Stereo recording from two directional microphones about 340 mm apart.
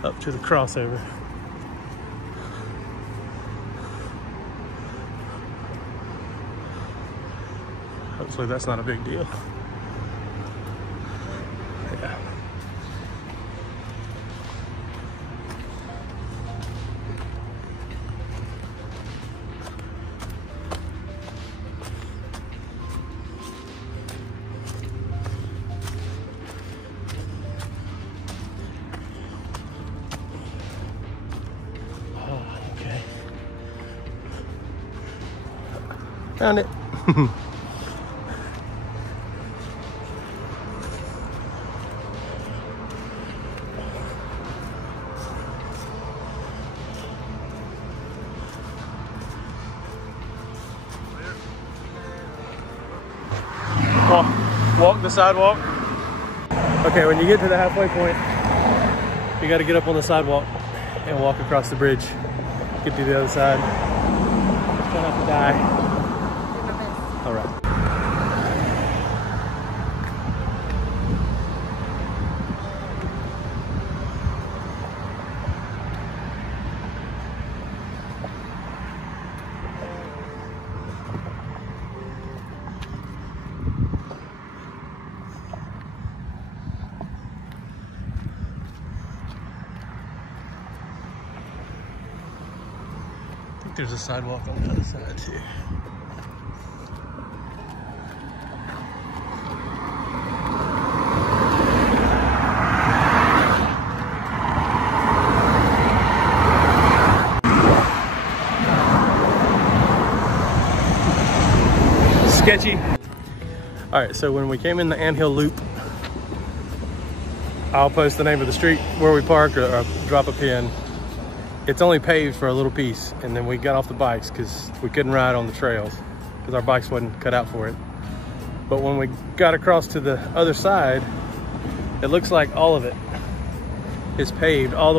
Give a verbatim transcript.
up to the crossover. Hopefully that's not a big deal. Yeah. Found it. Walk, walk the sidewalk. Okay, when you get to the halfway point, you got to get up on the sidewalk and walk across the bridge. Get to the other side. Try not to die. All right. I think there's a sidewalk on the other side too. Sketchy. All right, so when we came in the Anthill Loop, I'll post the name of the street where we parked or, or drop a pin. It's only paved for a little piece, and then we got off the bikes because we couldn't ride on the trails because our bikes wasn't cut out for it. But when we got across to the other side, it looks like all of it is paved all the way.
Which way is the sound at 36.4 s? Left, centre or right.
Centre.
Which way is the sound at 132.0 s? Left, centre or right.
Centre.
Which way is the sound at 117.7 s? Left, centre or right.
Centre.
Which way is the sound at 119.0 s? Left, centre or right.
Centre.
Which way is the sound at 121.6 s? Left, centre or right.
Centre.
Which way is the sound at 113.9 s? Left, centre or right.
Centre.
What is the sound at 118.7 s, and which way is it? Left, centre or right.
Speech, left.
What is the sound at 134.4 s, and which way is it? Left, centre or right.
Speech, centre.